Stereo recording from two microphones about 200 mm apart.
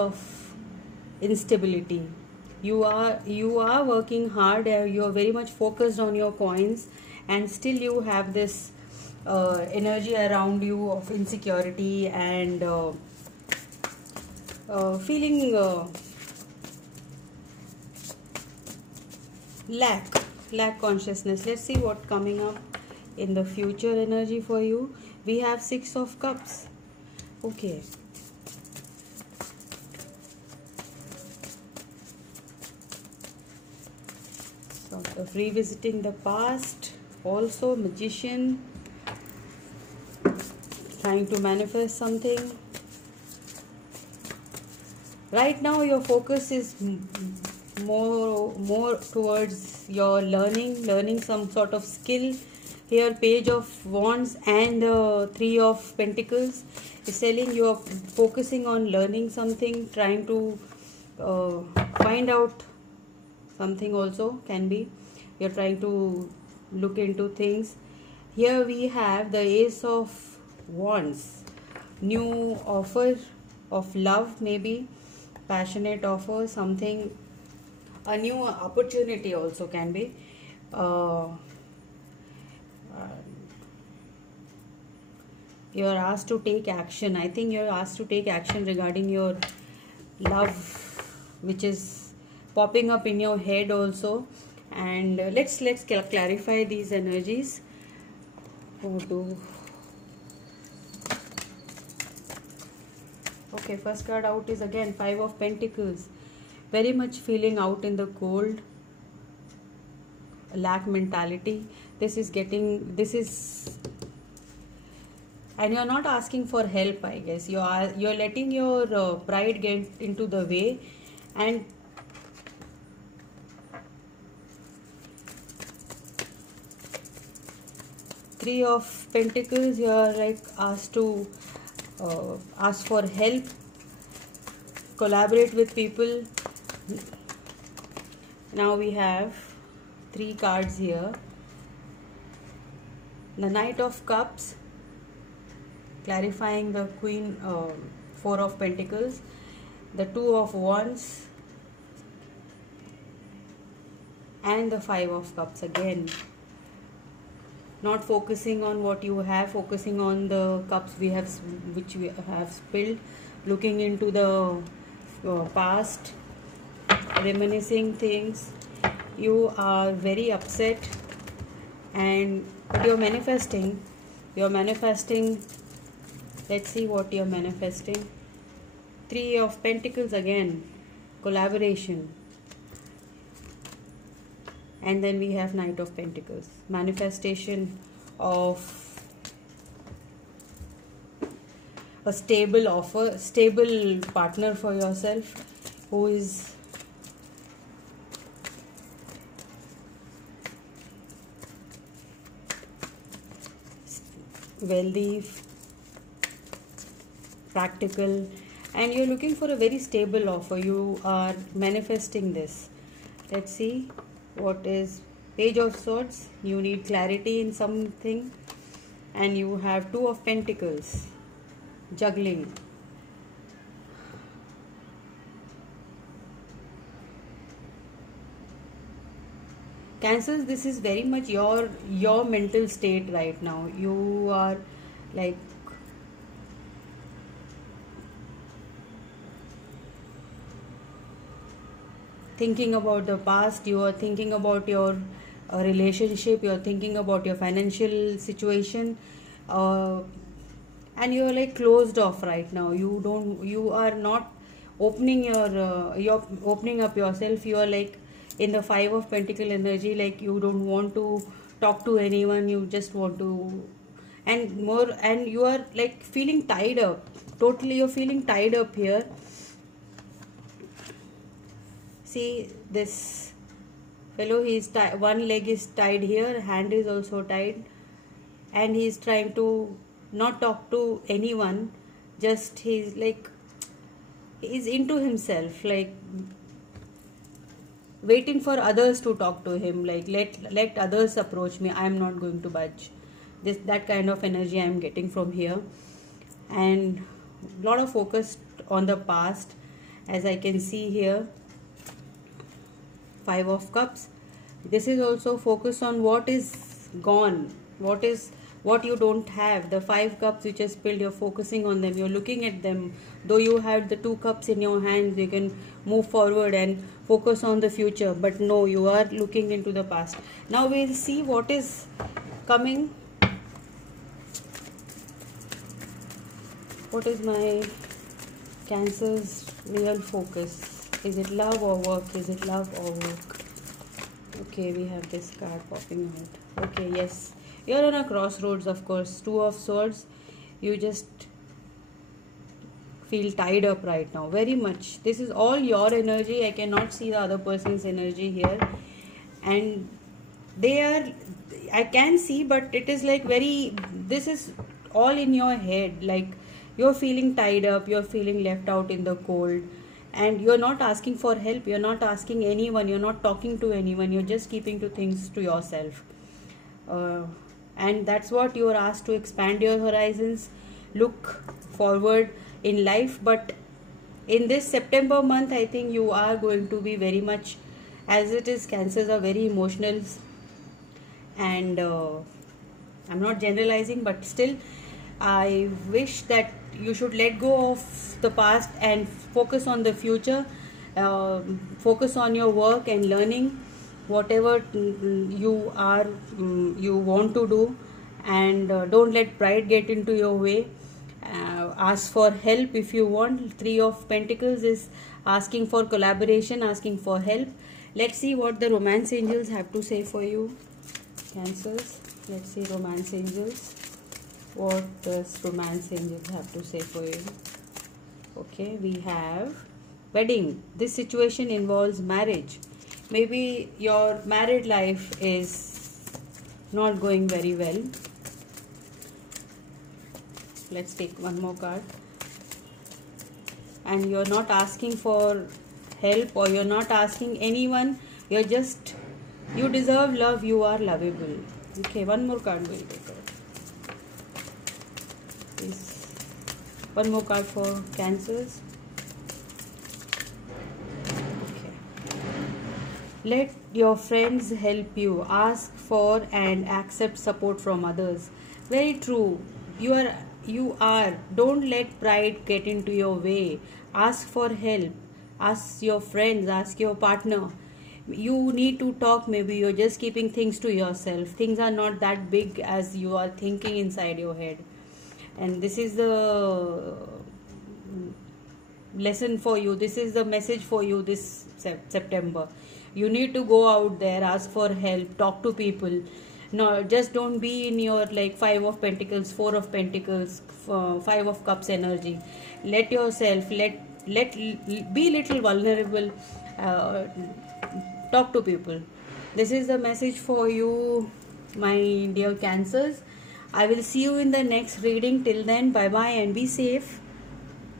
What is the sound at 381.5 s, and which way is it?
A woman's voice, 35° left (ahead or behind).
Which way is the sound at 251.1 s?
30° left (ahead or behind).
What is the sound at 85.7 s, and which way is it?
A woman's voice, 30° left (ahead or behind).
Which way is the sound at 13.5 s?
20° left (ahead or behind).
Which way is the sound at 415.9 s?
30° left (ahead or behind).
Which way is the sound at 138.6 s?
30° left (ahead or behind).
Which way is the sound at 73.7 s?
30° left (ahead or behind).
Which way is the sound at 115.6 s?
25° left (ahead or behind).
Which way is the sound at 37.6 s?
35° left (ahead or behind).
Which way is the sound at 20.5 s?
30° left (ahead or behind).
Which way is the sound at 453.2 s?
30° left (ahead or behind).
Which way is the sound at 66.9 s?
30° left (ahead or behind).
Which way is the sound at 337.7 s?
30° left (ahead or behind).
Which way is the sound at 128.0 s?
25° left (ahead or behind).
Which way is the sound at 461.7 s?
35° left (ahead or behind).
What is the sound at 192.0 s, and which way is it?
Speech, 30° left (ahead or behind).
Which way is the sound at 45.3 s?
30° left (ahead or behind).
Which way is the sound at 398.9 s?
30° left (ahead or behind).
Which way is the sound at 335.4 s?
35° left (ahead or behind).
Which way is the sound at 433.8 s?
30° left (ahead or behind).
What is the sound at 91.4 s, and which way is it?
Speech, 25° left (ahead or behind).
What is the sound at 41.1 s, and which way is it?
Speech, 30° left (ahead or behind).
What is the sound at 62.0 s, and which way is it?
Speech, 30° left (ahead or behind).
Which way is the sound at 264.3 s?
30° left (ahead or behind).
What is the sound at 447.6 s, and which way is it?
Speech, 45° left (ahead or behind).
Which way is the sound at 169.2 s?
30° left (ahead or behind).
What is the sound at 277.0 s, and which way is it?
A woman's voice, 35° left (ahead or behind).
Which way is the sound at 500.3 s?
45° left (ahead or behind).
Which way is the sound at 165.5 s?
35° left (ahead or behind).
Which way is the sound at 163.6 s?
30° left (ahead or behind).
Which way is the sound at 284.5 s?
35° left (ahead or behind).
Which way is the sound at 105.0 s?
30° left (ahead or behind).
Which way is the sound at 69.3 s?
30° left (ahead or behind).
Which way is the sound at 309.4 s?
35° left (ahead or behind).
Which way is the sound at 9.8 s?
30° left (ahead or behind).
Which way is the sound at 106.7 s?
25° left (ahead or behind).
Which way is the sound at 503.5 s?
30° left (ahead or behind).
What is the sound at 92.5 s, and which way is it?
A woman's voice, 25° left (ahead or behind).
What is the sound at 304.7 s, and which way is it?
Speech, 30° left (ahead or behind).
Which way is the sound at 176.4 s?
30° left (ahead or behind).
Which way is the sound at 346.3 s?
30° left (ahead or behind).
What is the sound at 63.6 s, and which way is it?
Speech, 30° left (ahead or behind).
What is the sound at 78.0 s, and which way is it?
A woman's voice, 40° left (ahead or behind).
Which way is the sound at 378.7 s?
30° left (ahead or behind).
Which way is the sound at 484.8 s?
30° left (ahead or behind).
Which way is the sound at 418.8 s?
30° left (ahead or behind).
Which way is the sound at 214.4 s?
35° left (ahead or behind).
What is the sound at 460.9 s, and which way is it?
A woman's voice, 35° left (ahead or behind).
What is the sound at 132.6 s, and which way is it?
A woman's voice, 25° left (ahead or behind).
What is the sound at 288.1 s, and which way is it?
A woman's voice, 25° left (ahead or behind).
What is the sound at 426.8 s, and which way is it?
Speech, 30° left (ahead or behind).